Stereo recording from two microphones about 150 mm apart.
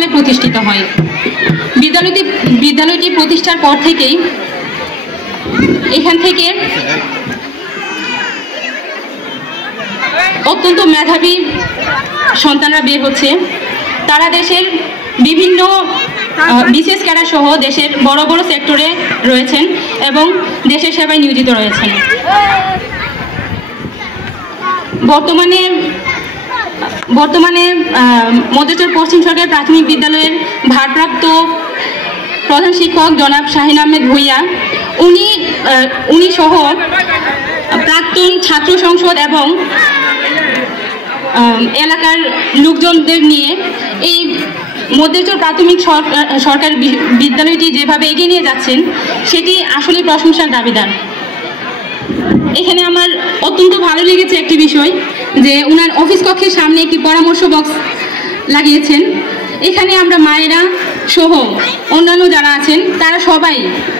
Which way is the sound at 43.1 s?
75° left (ahead or behind).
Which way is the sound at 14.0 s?
55° right (ahead or behind).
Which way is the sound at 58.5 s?
65° right (ahead or behind).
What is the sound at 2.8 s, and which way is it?
A woman's voice, 55° right (ahead or behind).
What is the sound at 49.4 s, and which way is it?
A woman's voice, 55° right (ahead or behind).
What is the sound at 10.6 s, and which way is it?
A woman's voice, 55° right (ahead or behind).